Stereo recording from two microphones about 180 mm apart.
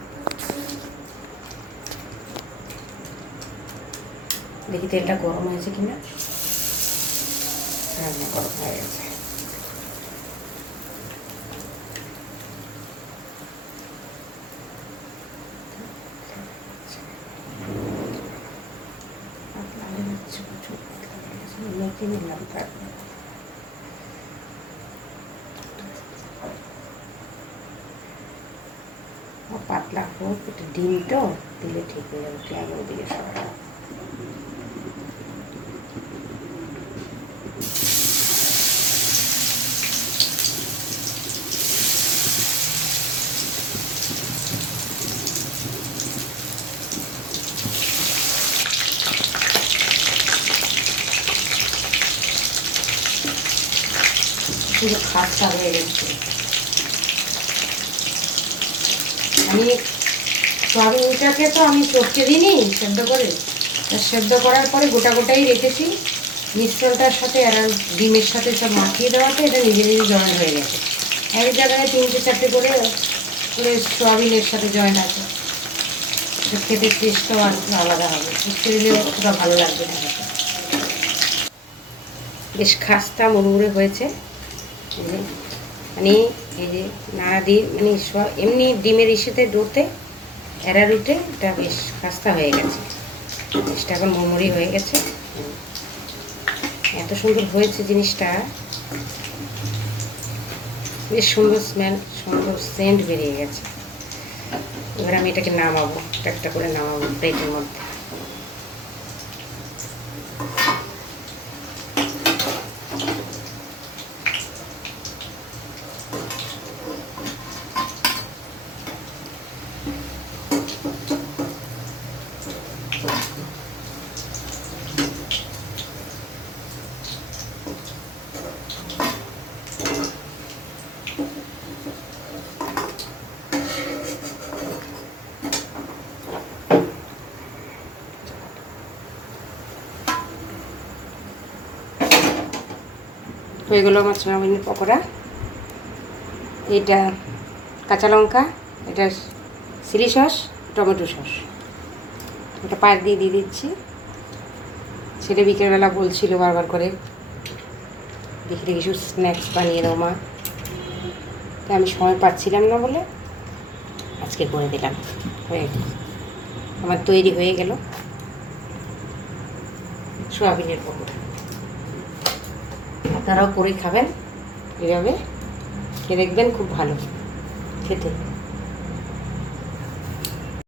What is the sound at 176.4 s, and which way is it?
A woman's voice, 35° left (ahead or behind).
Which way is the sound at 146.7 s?
30° left (ahead or behind).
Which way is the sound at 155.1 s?
35° left (ahead or behind).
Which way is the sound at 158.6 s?
50° left (ahead or behind).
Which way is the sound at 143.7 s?
35° left (ahead or behind).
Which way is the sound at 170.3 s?
40° left (ahead or behind).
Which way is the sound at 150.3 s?
35° left (ahead or behind).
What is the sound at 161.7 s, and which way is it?
A woman's voice, 45° left (ahead or behind).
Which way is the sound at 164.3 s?
35° left (ahead or behind).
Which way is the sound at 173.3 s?
50° left (ahead or behind).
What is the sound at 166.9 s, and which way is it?
A woman's voice, 35° left (ahead or behind).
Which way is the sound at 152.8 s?
35° left (ahead or behind).